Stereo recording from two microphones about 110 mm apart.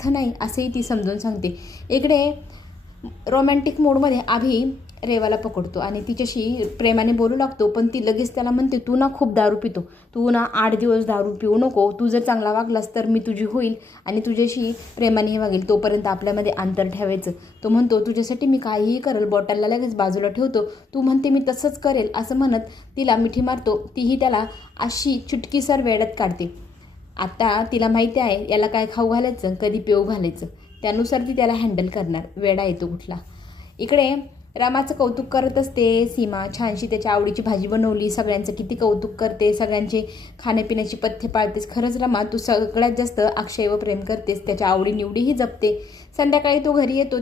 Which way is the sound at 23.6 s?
40° left (ahead or behind).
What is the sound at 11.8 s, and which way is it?
Speech, 10° left (ahead or behind).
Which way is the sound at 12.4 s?
30° left (ahead or behind).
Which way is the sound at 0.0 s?
35° left (ahead or behind).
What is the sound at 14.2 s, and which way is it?
A woman's voice, 25° left (ahead or behind).